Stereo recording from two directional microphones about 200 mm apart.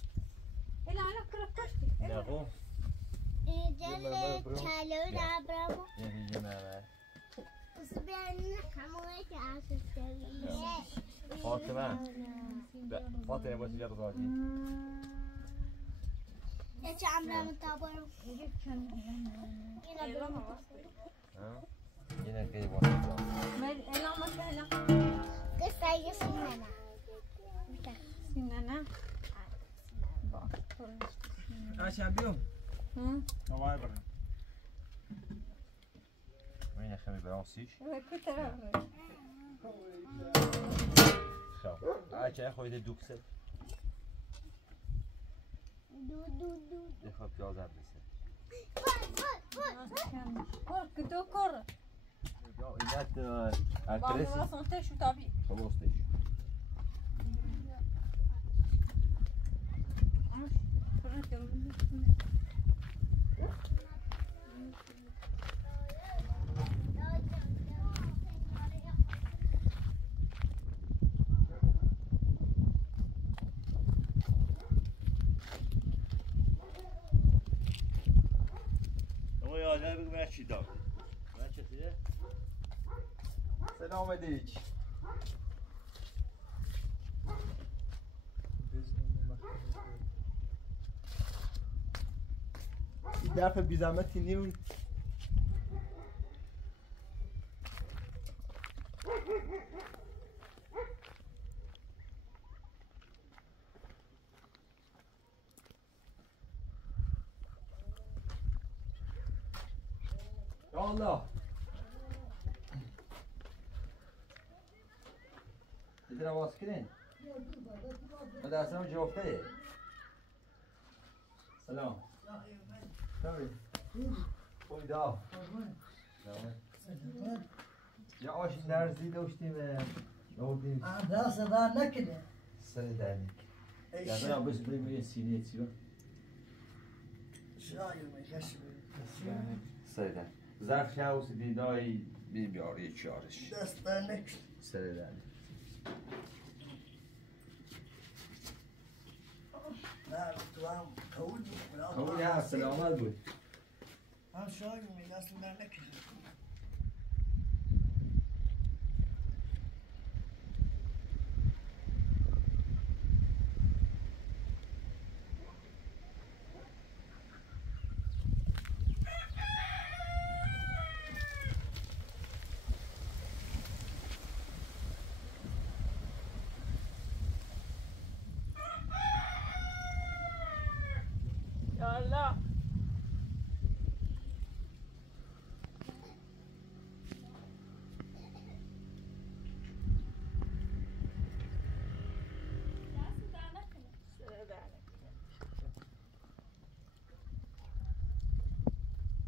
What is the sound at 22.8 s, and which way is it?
Music, 15° left (ahead or behind).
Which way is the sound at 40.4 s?
20° left (ahead or behind).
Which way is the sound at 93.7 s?
25° left (ahead or behind).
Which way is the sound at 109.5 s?
5° left (ahead or behind).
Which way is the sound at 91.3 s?
5° right (ahead or behind).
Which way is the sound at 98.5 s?
Centre (ahead or behind).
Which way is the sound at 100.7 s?
30° right (ahead or behind).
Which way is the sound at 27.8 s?
25° right (ahead or behind).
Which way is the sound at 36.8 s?
10° left (ahead or behind).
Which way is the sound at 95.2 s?
5° right (ahead or behind).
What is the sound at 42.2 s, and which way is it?
Speech, 25° left (ahead or behind).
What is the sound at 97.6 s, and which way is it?
Walk, 15° right (ahead or behind).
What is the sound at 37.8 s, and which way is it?
A woman's voice, 10° right (ahead or behind).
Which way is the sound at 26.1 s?
5° left (ahead or behind).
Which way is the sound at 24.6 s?
25° left (ahead or behind).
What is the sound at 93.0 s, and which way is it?
Bow-wow, 20° left (ahead or behind).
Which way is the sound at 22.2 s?
20° left (ahead or behind).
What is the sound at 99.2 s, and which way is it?
Dog, 30° right (ahead or behind).